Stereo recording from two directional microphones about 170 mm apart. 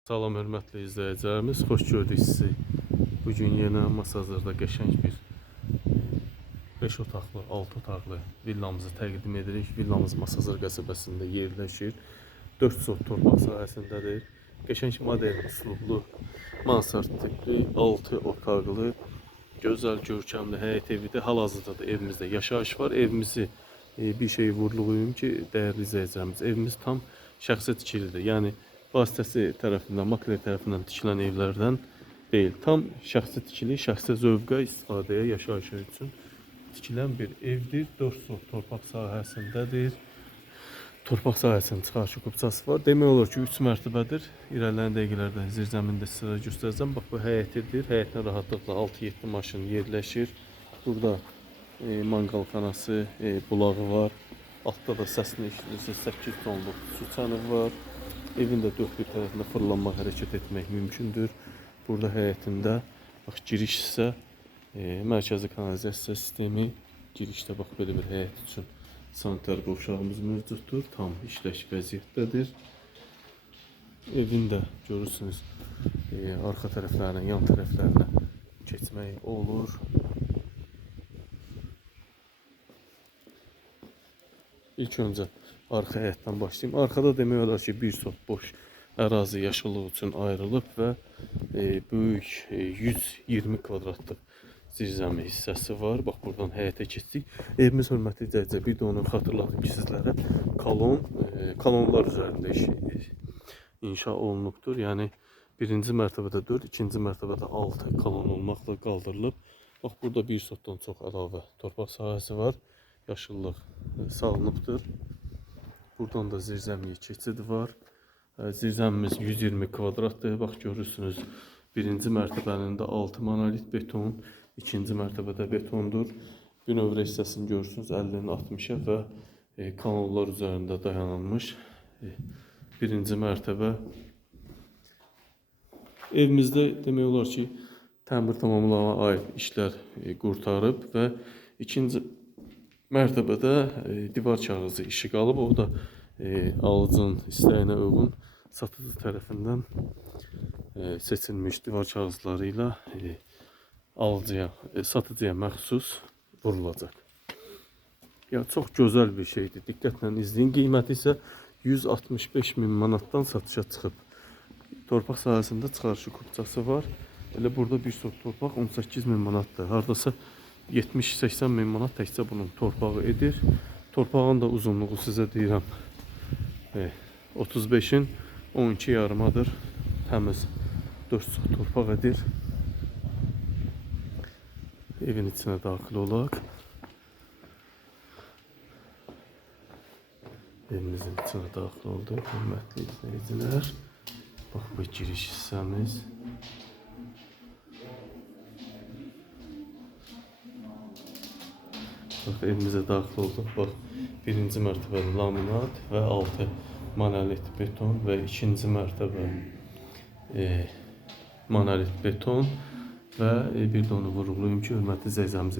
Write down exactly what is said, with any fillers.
Salam hörmətli izləyicilərimiz, xoş gördük sizi. Bugün yenə Masazırda qəşəng bir beş otaqlı, altı otaqlı villamızı təqdim edirik. Villamız Masazır qəsəbəsində yerləşir. dörd sot torpaq sahəsindədir. Qəşəng model üslublu, mansard tipli, altı otaqlı, gözəl, görkəmli həyət evidir. Hal-hazırda da evimizdə yaşayış var. Evimizi e, bir şey vurğulayım ki, dəyərli izləyicilərimiz, evimiz tam şəxsi tikilidir. Yəni vasitəsi tərəfindən, makler tərəfindən tikilən evlərdən deyil. Tam şəxsi tikili, şəxsi zövqə, istifadəyə, yaşayışı üçün tikilən bir evdir. dörd sot torpaq sahəsindədir. Torpaq sahəsinin çıxarışı kubçası var. Demək olar ki, üç mərtəbədir. İrəliləyən dəqiqələrdə zirzəmində sizə göstərəcəm. Bax, bu həyətidir. Həyətinə rahatlıqla altı yeddi maşın yerləşir. Burada e, manqal xanası, e, bulağı var. Altda da səsini eşidirsə səkkiz tonluq su çanı var. Evin də dörd bir tərəfində fırlanmaq, hərəkət etmək mümkündür. Burada həyətində bax, giriş isə e, mərkəzi kanalizasiya sistemi. Girişdə bax, belə bir həyət üçün sanitar qovşağımız mövcuddur. Tam işləş vəziyyətdədir. Evin də görürsünüz e, arxa tərəflərinə, yan tərəflərinə keçmək olur. İlk öncə arxa həyətdən başlayayım. Arxada demək olar ki, bir sot boş ərazi yaşıllıq üçün ayrılıb və e, böyük e, yüz iyirmi kvadratlıq zirzəmi hissəsi var. Bax, buradan həyətə keçdik. Evimiz hörmətli izləyicilər, bir də onu xatırladım ki, sizlərə kolon, e, kolonlar üzərində iş, inşa olunubdur. Yəni, birinci mərtəbədə dörd, ikinci mərtəbədə altı kolon olmaqla qaldırılıb. Bax, burada bir sotdan çox əlavə torpaq sahəsi var. Yaşıllıq salınıbdır. Buradan da zirzəmiyə keçid var. Zirzəmimiz yüz iyirmi kvadratdır. Bax, görürsünüz, birinci mərtəbənin də altı monolit beton, ikinci mərtəbədə betondur. Bünövrə hissəsini görürsünüz, əllidən altmışa və e, kanallar üzərində dayanılmış e, birinci mərtəbə. Evimizdə demək olar ki, təmir tamamlama aid işlər e, qurtarıb və ikinci mərtəbədə e, divar kağızı işi qalıb. O da e, alıcının istəyinə uyğun satıcı tərəfindən e, seçilmiş divar kağızları ilə e, alıcıya, e, satıcıya məxsus vurulacaq. Yəni, çox gözəl bir şeydir. Diqqətlə izləyin. Qiyməti isə yüz altmış beş min manatdan satışa çıxıb. Torpaq sahəsində çıxarışı kubçası var. Elə burada bir sot torpaq on səkkiz min manatdır. Hardasa yetmiş səksən min manat təkcə bunun torpağı edir. Torpağın da uzunluğu sizə deyirəm e, otuz beşin on iki yarımadır. Təmiz dörd sot torpaq edir. Evin içinə daxil olaq. Evimizin içinə daxil olduq, hörmətli izləyicilər. Bax, bu giriş hissəmiz. Bax, evimizə daxil olduq. Bax, birinci mərtəbədə laminat və altı monolit beton və ikinci mərtəbə e, monolit beton və e, bir də onu vurğulayım ki, hörmətli izləyicilərimiz,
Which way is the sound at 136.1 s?
45° left (ahead or behind).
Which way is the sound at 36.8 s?
5° left (ahead or behind).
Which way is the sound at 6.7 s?
25° left (ahead or behind).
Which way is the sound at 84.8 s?
25° left (ahead or behind).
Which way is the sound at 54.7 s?
20° left (ahead or behind).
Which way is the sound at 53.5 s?
30° left (ahead or behind).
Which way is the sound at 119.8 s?
10° left (ahead or behind).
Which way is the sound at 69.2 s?
15° left (ahead or behind).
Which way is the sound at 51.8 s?
20° right (ahead or behind).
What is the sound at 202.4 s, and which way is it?
Speech, 10° left (ahead or behind).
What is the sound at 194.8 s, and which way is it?
Speech, 5° left (ahead or behind).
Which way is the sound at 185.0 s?
10° left (ahead or behind).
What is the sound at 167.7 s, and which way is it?
Speech, 10° left (ahead or behind).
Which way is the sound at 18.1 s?
15° left (ahead or behind).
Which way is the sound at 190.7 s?
10° right (ahead or behind).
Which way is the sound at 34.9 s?
15° right (ahead or behind).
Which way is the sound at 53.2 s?
15° left (ahead or behind).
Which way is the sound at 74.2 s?
35° left (ahead or behind).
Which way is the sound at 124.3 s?
15° left (ahead or behind).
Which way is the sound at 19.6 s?
5° left (ahead or behind).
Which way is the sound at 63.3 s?
Centre (ahead or behind).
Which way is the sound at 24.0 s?
20° left (ahead or behind).